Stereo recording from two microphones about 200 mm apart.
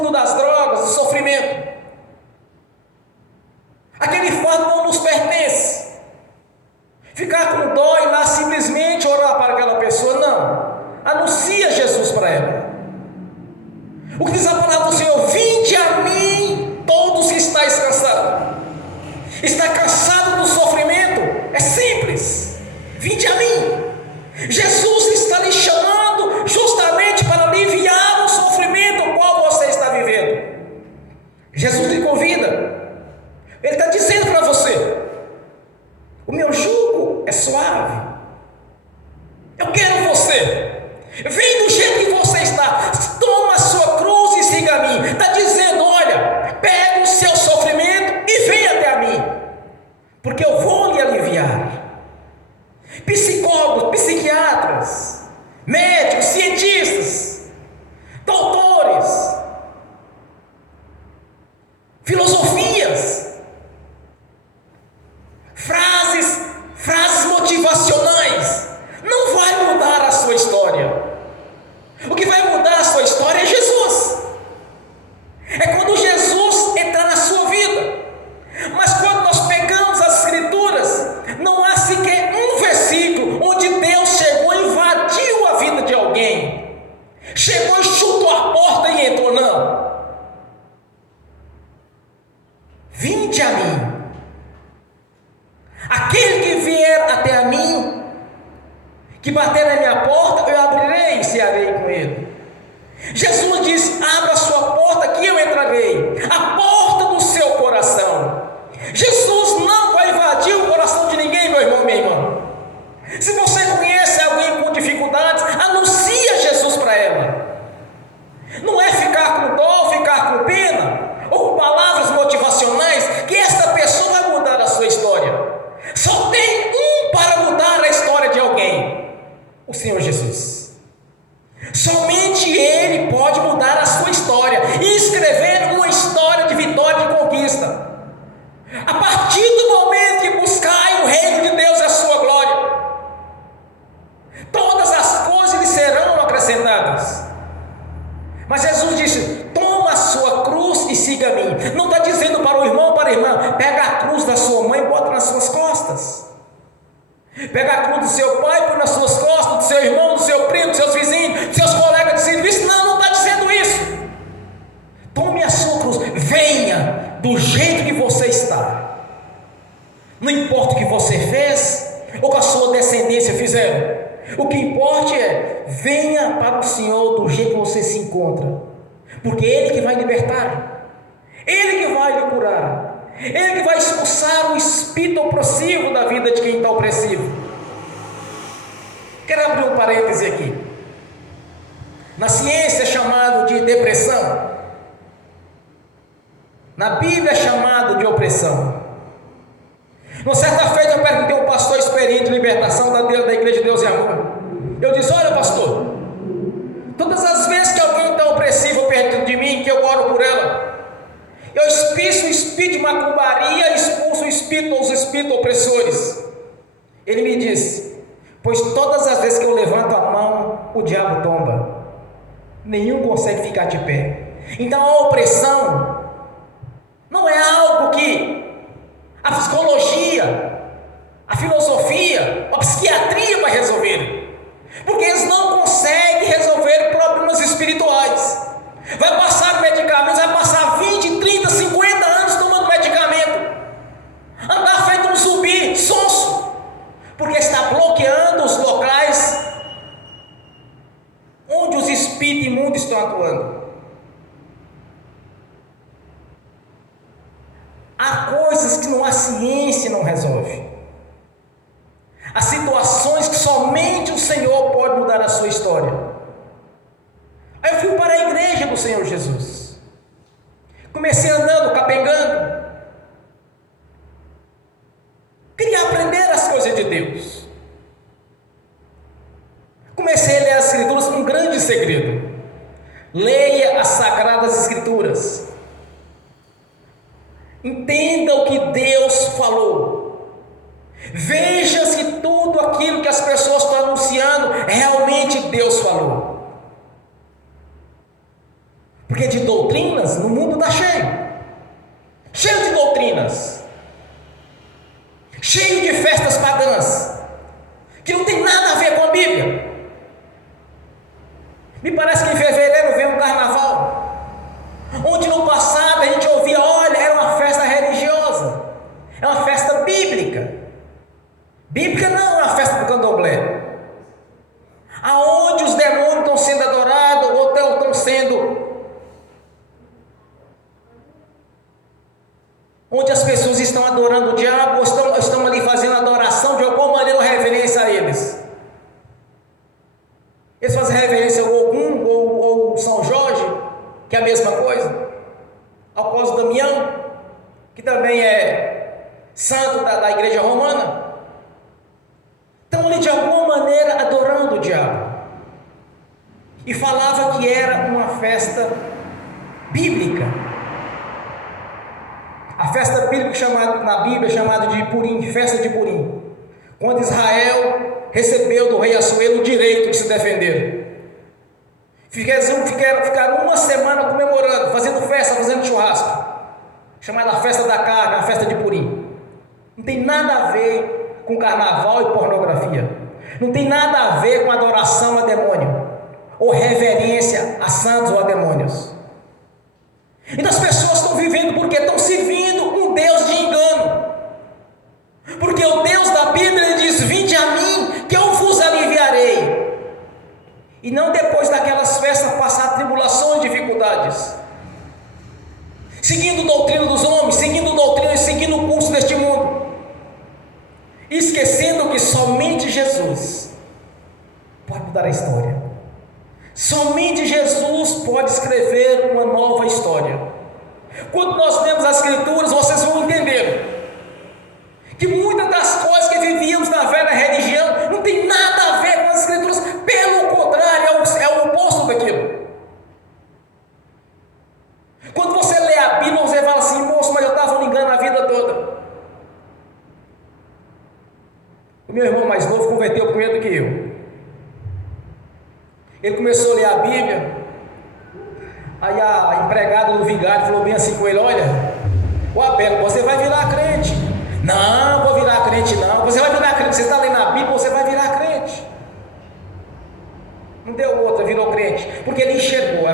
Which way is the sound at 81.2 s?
55° right (ahead or behind).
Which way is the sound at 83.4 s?
55° right (ahead or behind).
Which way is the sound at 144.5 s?
55° right (ahead or behind).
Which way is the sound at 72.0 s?
55° right (ahead or behind).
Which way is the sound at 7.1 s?
55° right (ahead or behind).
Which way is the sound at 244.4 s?
55° right (ahead or behind).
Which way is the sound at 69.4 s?
55° right (ahead or behind).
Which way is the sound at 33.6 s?
55° right (ahead or behind).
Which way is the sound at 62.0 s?
55° right (ahead or behind).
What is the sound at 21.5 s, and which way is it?
Music, 55° right (ahead or behind).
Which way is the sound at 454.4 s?
55° right (ahead or behind).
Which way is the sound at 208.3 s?
55° right (ahead or behind).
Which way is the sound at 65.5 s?
55° right (ahead or behind).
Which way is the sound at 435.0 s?
55° right (ahead or behind).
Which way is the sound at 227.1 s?
55° right (ahead or behind).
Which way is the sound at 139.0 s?
55° right (ahead or behind).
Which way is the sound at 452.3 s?
55° right (ahead or behind).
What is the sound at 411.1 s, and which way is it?
A man's voice, 55° right (ahead or behind).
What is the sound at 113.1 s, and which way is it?
Music, 55° right (ahead or behind).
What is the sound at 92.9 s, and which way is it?
Music, 55° right (ahead or behind).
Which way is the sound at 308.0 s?
55° right (ahead or behind).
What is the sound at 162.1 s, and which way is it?
Music, 55° right (ahead or behind).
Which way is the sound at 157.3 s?
55° right (ahead or behind).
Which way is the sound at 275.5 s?
55° right (ahead or behind).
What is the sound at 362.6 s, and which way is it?
A man's voice, 55° right (ahead or behind).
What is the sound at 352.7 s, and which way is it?
A man's voice, 55° right (ahead or behind).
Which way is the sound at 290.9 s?
55° right (ahead or behind).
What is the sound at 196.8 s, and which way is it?
A man's voice, 55° right (ahead or behind).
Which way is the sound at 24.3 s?
55° right (ahead or behind).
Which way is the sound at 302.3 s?
55° right (ahead or behind).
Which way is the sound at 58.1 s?
55° right (ahead or behind).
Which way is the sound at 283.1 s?
55° right (ahead or behind).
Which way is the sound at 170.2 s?
55° right (ahead or behind).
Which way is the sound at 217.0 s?
55° right (ahead or behind).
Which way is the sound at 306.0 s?
55° right (ahead or behind).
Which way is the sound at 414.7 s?
55° right (ahead or behind).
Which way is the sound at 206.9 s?
55° right (ahead or behind).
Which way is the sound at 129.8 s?
55° right (ahead or behind).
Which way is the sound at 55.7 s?
55° right (ahead or behind).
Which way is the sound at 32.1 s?
55° right (ahead or behind).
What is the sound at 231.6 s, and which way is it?
Music, 55° right (ahead or behind).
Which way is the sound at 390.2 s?
55° right (ahead or behind).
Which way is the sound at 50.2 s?
55° right (ahead or behind).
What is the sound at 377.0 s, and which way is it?
A woman's voice, 55° right (ahead or behind).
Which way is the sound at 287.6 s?
55° right (ahead or behind).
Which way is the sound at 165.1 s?
55° right (ahead or behind).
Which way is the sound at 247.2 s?
55° right (ahead or behind).